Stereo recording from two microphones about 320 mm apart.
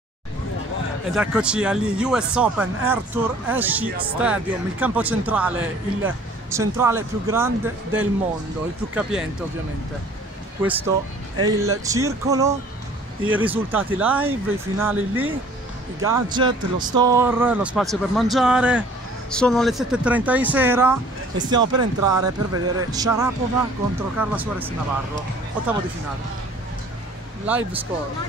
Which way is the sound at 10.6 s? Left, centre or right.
Centre.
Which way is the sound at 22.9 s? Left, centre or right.
Centre.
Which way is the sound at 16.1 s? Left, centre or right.
Centre.